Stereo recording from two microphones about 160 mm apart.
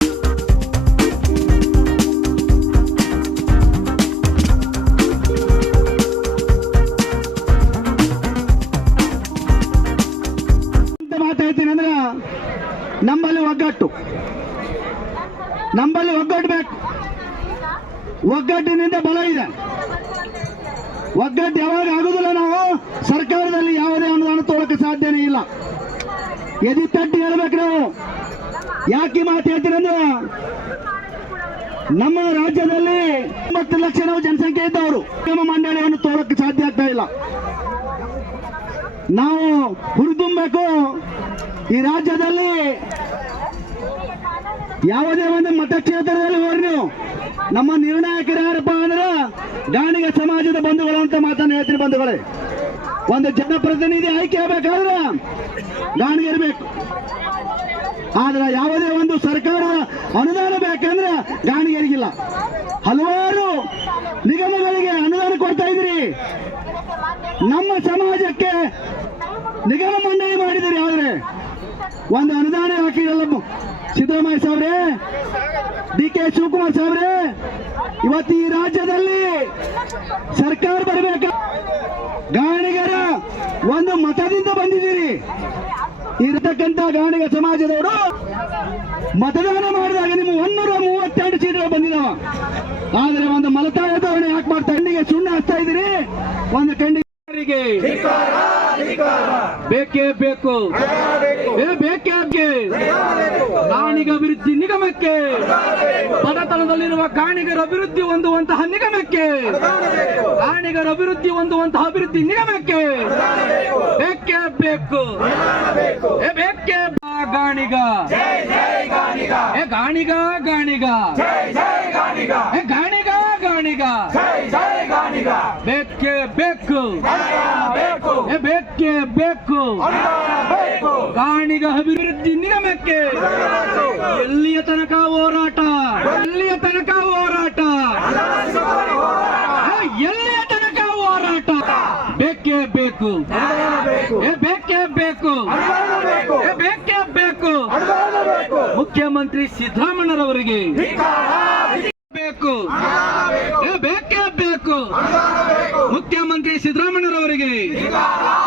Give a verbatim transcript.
ಮಾತಾಡ್ತೀನಿ ನಮ್ಮಲ್ಲಿ ಒಗ್ಗಟ್ಟು ನಮ್ಮಲ್ಲಿ ಒಗ್ಗಟ್ಟು ಬೇಕು. ಒಗ್ಗಟ್ಟಿನಿಂದ ಬಲ ಇದೆ. ಒಗ್ಗಟ್ಟು ಯಾವಾಗ ಆಗುದಿಲ್ಲ, ನಾವು ಸರ್ಕಾರದಲ್ಲಿ ಯಾವುದೇ ಅನುದಾನ ತೋಳಕ್ಕೆ ಸಾಧ್ಯನೇ ಇಲ್ಲ. ಎದಿ ತಟ್ಟಿ ಹೇಳ್ಬೇಕು ನಾವು. ಯಾಕೆ ಮಾತು ಹೇಳ್ತೀನಿ ಅಂದ್ರೆ, ನಮ್ಮ ರಾಜ್ಯದಲ್ಲಿ ಒಂಬತ್ತು ಲಕ್ಷ ನಾವು ಜನಸಂಖ್ಯೆ ಇದ್ದವರು ನಮ್ಮ ಮಂಡಳಿಯನ್ನು ತೋಳಕ್ಕೆ ಸಾಧ್ಯ ಆಗ್ತಾ ಇಲ್ಲ. ನಾವು ಹುರಿದುಂಬೇಕು. ಈ ರಾಜ್ಯದಲ್ಲಿ ಯಾವುದೇ ಒಂದು ಮತಕ್ಷೇತ್ರದಲ್ಲಿ ಹೋಗಿ ನೀವು ನಮ್ಮ ನಿರ್ಣಾಯಕರು ಯಾರಪ್ಪ ಅಂದ್ರೆ ಗಾಣಿಗ ಸಮಾಜದ ಬಂಧುಗಳು ಅಂತ ಮಾತನ್ನು ಹೇಳ್ತೀನಿ. ಬಂಧುಗಳೇ, ಒಂದು ಜನಪ್ರತಿನಿಧಿ ಆಯ್ಕೆ ಆಗಬೇಕಾದ್ರೆ ಗಾಣಿಗೆ ಇರಬೇಕು. ಆದ್ರೆ ಯಾವುದೇ ಒಂದು ಸರ್ಕಾರದ ಅನುದಾನ ಬೇಕಂದ್ರೆ ಗಾಣಿಗರಿಗಿಲ್ಲ. ಹಲವಾರು ನಿಗಮಗಳಿಗೆ ಅನುದಾನ ಕೊಡ್ತಾ ಇದ್ರಿ, ನಮ್ಮ ಸಮಾಜಕ್ಕೆ ನಿಗಮ ಮಂಡಳಿ ಮಾಡಿದಿರಿ, ಆದ್ರೆ ಒಂದು ಅನುದಾನ ಹಾಕಿರಲ್ಲ. ಸಿದ್ದರಾಮಯ್ಯ ಸಾಹೇಬ್ರೆ, ಡಿ ಕೆ ಶಿವಕುಮಾರ್ ಸಾಹೇಬ್ರೆ, ಇವತ್ತು ಈ ರಾಜ್ಯದಲ್ಲಿ ಸರ್ಕಾರ ಬರಬೇಕು. ಗಾಣಿಗರ ಒಂದು ಮತದಿಂದ ಬಂದಿದ್ದೀರಿ. ಇರತಕ್ಕಂತ ಗಾಣಿಗ ಸಮಾಜದವರು ಮತದಾನ ಮಾಡಿದಾಗ ನಿಮ್ಮ ಒಂದೂರ ಮೂವತ್ತೆರಡು ಸೀಟ್ಗಳು ಬಂದಿದಾವ. ಆದ್ರೆ ಒಂದು ಮಲತಾಯ ಧೋರಣೆ ಯಾಕೆ ಮಾಡ್ತಾ ಕಣ್ಣಿಗೆ ಸುಣ್ಣ ಹಚ್ತಾ ಇದ್ದೀರಿ. ಒಂದು ಕಣ್ಣಿಗೆ ಬೇಕೇ ಬೇಕು, ಬೇಕೇ ಗಾಣಿಗ ಅಭಿವೃದ್ಧಿ ನಿಗಮಕ್ಕೆ, ಬಡತನದಲ್ಲಿರುವ ಗಾಣಿಗರ ಅಭಿವೃದ್ಧಿ ಹೊಂದುವಂತಹ ನಿಗಮಕ್ಕೆ, ಗಾಣಿಗರ ಅಭಿವೃದ್ಧಿ ಹೊಂದುವಂತಹ ಅಭಿವೃದ್ಧಿ ನಿಗಮಕ್ಕೆ ಬೇಕೇ ಬೇಕು, ಬೇಕೇ ಗಾಣಿಗ ಏ ಗಾಣಿಗ ಗಾಣಿಗ ಏ ಗಾಣಿಗ ಗಾಣಿಗ ಬೇಕೇ ಬೇಕು, ಬೇಕೇ ಬೇಕು ಗಾಣಿಗ ಅಭಿವೃದ್ಧಿ ನಿಗಮಕ್ಕೆ. ಎಲ್ಲಿಯ ತನಕ ಹೋರಾಟ, ಎಲ್ಲಿಯ ತನಕ ಹೋರಾಟ, ಎಲ್ಲಿಯ ತನಕ ಹೋರಾಟ, ಬೇಕೇ ಬೇಕು, ಬೇಕೇ ಬೇಕು, ಬೇಕೇ ಬೇಕು. ಮುಖ್ಯಮಂತ್ರಿ ಸಿದ್ದರಾಮಯ್ಯರವರಿಗೆ ಬೇಕು, ಬೇಕೇ ಬೇಕು. ಮುಖ್ಯಮಂತ್ರಿ ಸಿದ್ದರಾಮಯ್ಯರವರಿಗೆ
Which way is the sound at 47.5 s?
25° right (ahead or behind).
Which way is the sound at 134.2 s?
45° right (ahead or behind).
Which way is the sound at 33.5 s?
20° right (ahead or behind).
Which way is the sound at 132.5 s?
45° right (ahead or behind).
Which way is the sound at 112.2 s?
25° right (ahead or behind).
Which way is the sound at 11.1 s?
25° right (ahead or behind).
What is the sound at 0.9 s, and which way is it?
Music, centre (ahead or behind).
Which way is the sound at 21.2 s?
25° right (ahead or behind).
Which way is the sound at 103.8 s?
30° right (ahead or behind).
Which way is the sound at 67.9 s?
25° right (ahead or behind).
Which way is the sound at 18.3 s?
25° right (ahead or behind).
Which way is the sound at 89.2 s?
20° right (ahead or behind).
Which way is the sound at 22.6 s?
25° right (ahead or behind).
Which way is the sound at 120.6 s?
35° right (ahead or behind).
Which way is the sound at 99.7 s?
30° right (ahead or behind).